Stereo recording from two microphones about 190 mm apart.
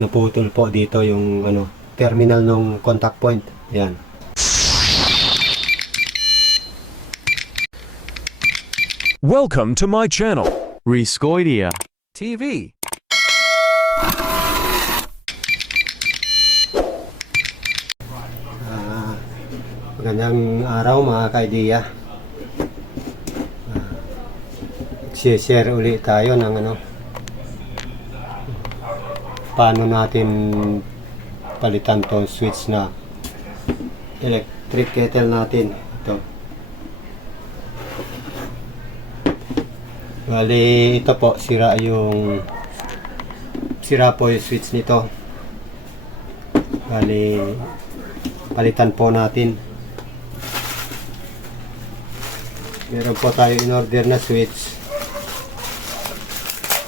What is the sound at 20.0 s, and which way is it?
Speech, 20° right (ahead or behind).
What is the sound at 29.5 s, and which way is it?
Speech, 25° right (ahead or behind).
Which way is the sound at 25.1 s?
20° right (ahead or behind).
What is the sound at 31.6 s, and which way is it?
Speech, 35° right (ahead or behind).